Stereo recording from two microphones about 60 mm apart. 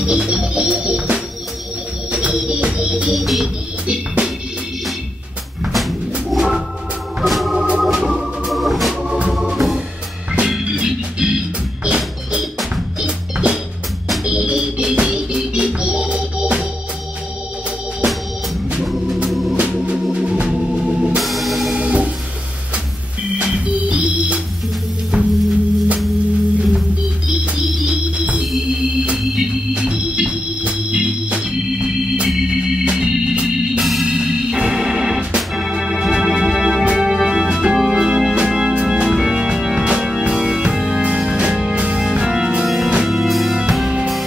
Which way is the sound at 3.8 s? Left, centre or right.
Centre.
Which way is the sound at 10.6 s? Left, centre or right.
Centre.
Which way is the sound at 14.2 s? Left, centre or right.
Centre.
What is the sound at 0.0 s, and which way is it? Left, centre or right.
Music, centre.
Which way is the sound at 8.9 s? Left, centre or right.
Centre.